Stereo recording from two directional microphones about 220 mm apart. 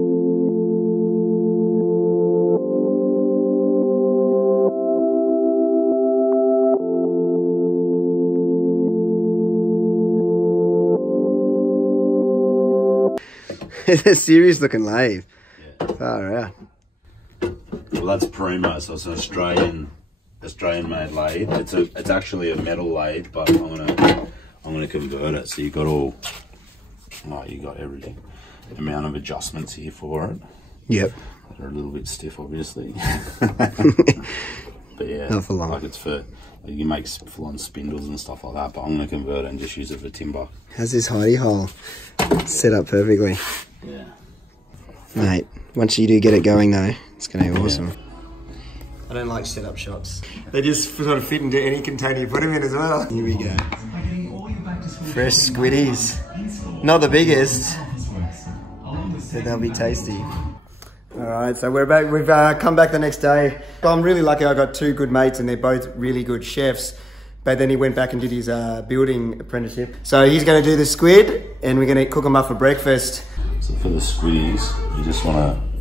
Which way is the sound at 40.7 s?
15° left (ahead or behind).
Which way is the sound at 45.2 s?
Centre (ahead or behind).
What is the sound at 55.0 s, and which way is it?
Speech, 5° left (ahead or behind).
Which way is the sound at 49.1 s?
Centre (ahead or behind).